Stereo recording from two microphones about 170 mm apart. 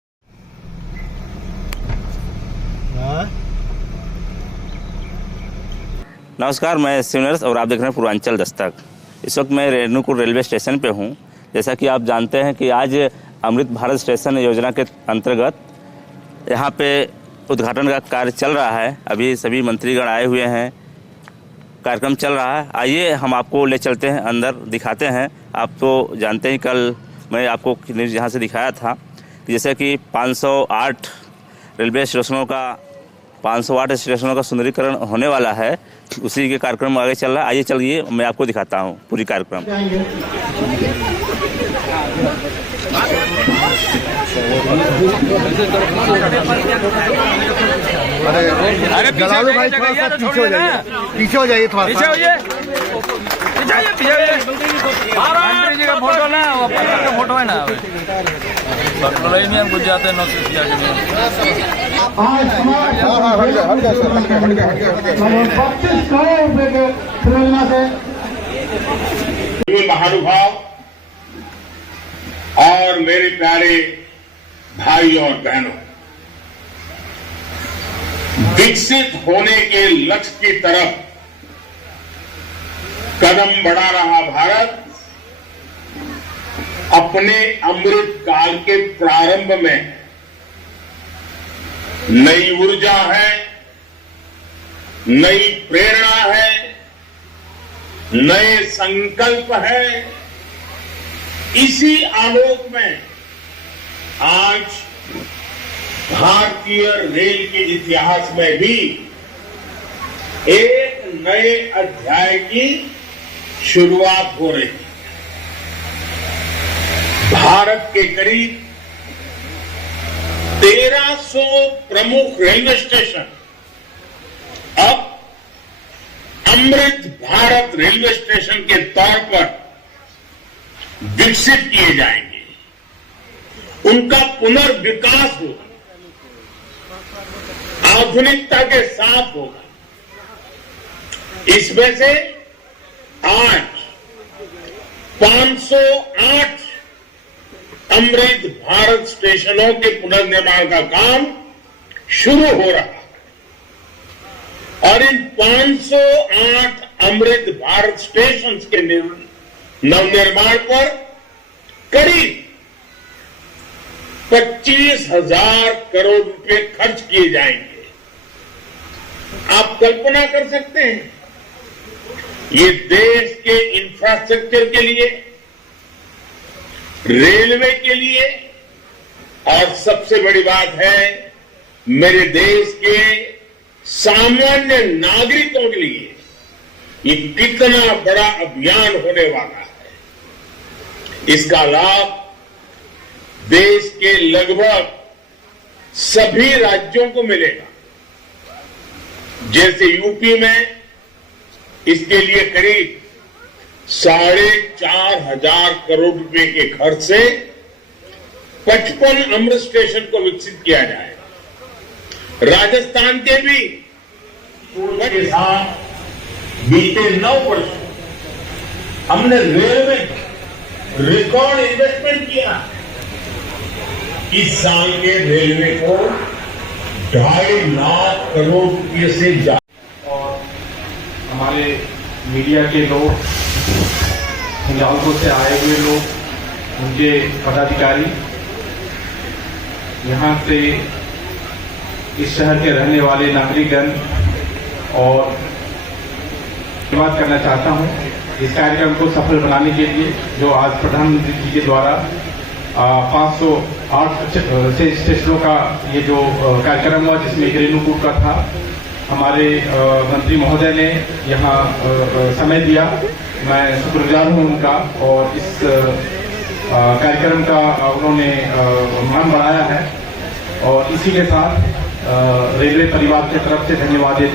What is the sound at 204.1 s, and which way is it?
A man's voice, 90° left.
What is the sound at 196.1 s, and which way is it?
A man's voice, 90° left.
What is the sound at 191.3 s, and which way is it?
A man's voice, 90° left.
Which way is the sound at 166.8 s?
85° left.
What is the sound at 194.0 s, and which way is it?
A man's voice, 90° left.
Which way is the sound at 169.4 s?
90° left.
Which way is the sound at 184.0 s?
90° left.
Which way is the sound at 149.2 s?
90° left.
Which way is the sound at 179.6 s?
90° left.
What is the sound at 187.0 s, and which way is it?
A man's voice, 90° left.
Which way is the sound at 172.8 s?
90° left.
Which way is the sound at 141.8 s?
75° left (ahead or behind).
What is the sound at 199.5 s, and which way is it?
A man's voice, 90° left.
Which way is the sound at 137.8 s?
85° left.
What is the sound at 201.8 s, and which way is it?
A man's voice, 90° left.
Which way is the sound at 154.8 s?
90° left.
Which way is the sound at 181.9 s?
80° left.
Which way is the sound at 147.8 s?
90° left.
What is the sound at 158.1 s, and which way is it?
Speech, 90° left.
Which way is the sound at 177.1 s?
90° left.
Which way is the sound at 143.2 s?
80° left.